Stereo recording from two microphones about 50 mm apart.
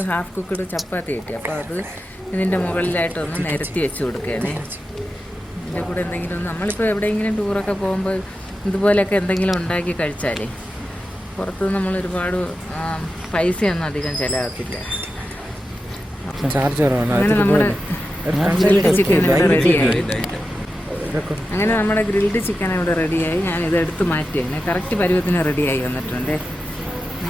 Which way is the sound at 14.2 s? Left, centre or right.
Left.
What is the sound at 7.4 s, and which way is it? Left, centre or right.
Speech, centre.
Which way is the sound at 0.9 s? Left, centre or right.
Left.